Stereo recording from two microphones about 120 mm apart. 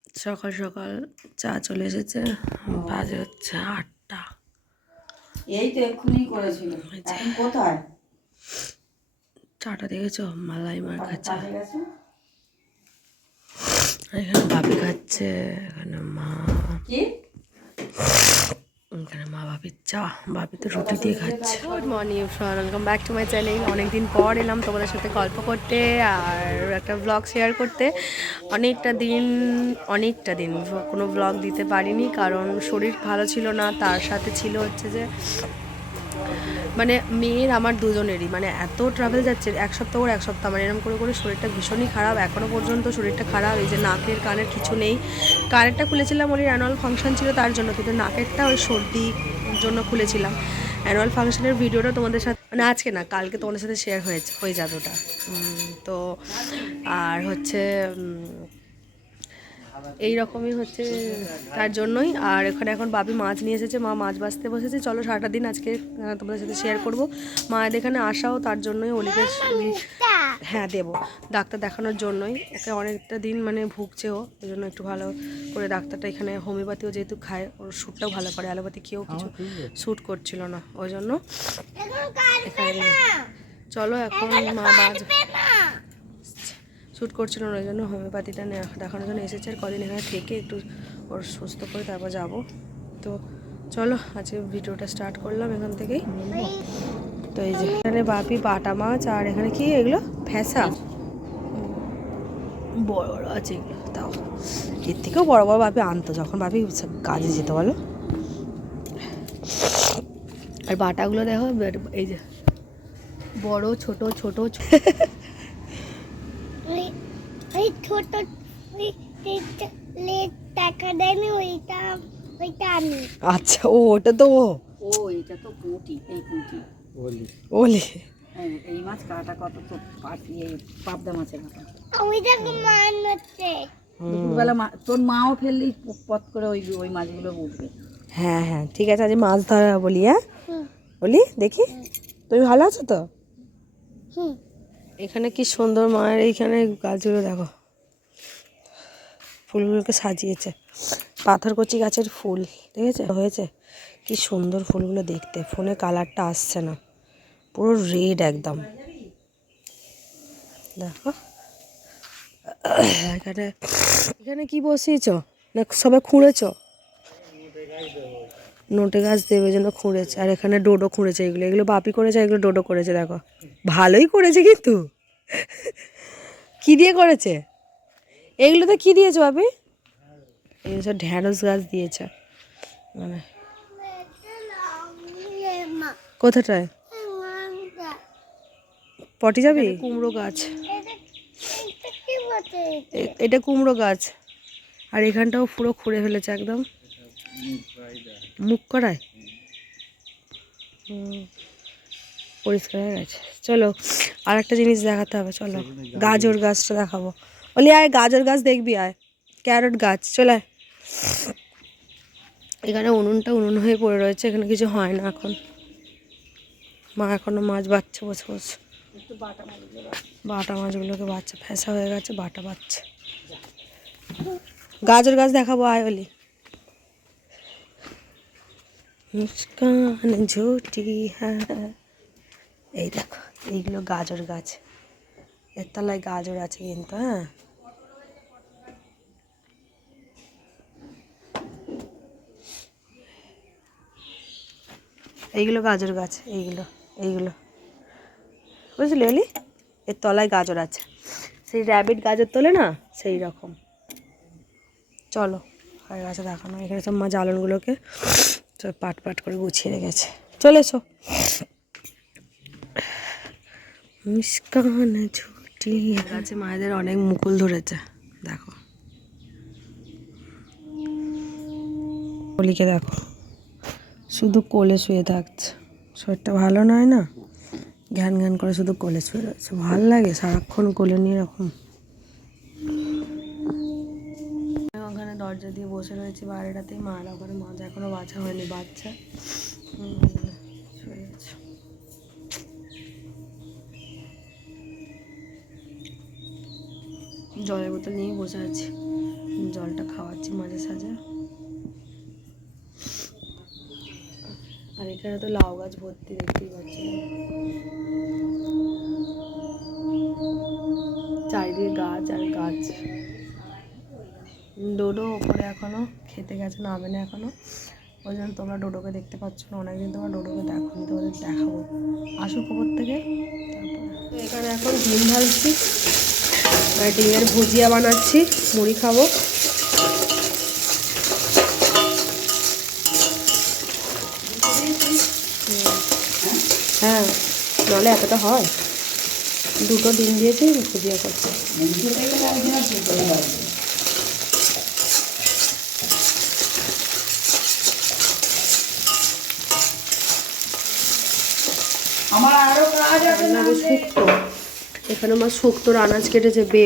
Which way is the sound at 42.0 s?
Centre (ahead or behind).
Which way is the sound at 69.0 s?
65° right (ahead or behind).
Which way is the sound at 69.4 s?
50° right (ahead or behind).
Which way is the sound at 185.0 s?
85° right.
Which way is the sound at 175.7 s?
5° left (ahead or behind).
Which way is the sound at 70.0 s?
25° right (ahead or behind).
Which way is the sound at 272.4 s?
50° right (ahead or behind).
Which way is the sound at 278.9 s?
10° right (ahead or behind).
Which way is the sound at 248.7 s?
5° right (ahead or behind).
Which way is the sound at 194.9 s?
15° right (ahead or behind).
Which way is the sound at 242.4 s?
10° right (ahead or behind).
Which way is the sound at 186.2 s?
30° right (ahead or behind).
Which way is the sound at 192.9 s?
Centre (ahead or behind).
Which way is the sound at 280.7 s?
40° right (ahead or behind).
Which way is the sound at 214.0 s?
5° right (ahead or behind).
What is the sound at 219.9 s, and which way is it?
A woman's voice, 5° left (ahead or behind).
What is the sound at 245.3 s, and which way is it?
A woman's voice, centre (ahead or behind).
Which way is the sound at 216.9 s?
5° left (ahead or behind).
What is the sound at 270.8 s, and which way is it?
Music, 15° right (ahead or behind).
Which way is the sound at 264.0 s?
10° right (ahead or behind).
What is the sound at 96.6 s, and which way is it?
A child's voice, centre (ahead or behind).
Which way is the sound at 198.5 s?
30° right (ahead or behind).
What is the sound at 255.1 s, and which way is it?
Speech, centre (ahead or behind).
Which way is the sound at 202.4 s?
40° right (ahead or behind).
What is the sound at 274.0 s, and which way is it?
A woman's voice, 90° right.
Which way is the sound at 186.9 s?
25° right (ahead or behind).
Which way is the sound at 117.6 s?
70° right (ahead or behind).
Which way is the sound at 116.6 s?
70° right (ahead or behind).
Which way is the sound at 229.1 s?
45° right (ahead or behind).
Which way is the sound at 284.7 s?
5° right (ahead or behind).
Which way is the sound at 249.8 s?
10° left (ahead or behind).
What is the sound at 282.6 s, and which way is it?
Vehicle, 40° right (ahead or behind).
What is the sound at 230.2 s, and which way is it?
Speech, 20° right (ahead or behind).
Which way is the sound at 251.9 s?
15° right (ahead or behind).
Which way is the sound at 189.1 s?
20° right (ahead or behind).